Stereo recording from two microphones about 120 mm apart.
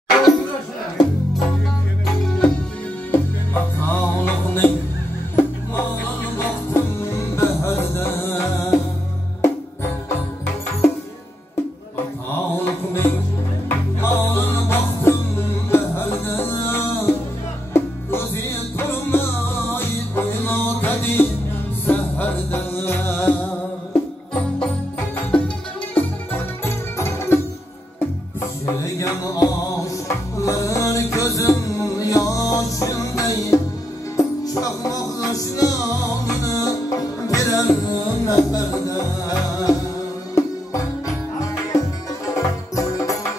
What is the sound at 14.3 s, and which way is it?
Music, 20° left (ahead or behind).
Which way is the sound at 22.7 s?
20° left (ahead or behind).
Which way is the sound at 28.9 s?
25° left (ahead or behind).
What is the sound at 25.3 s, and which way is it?
Music, 10° left (ahead or behind).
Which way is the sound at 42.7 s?
25° left (ahead or behind).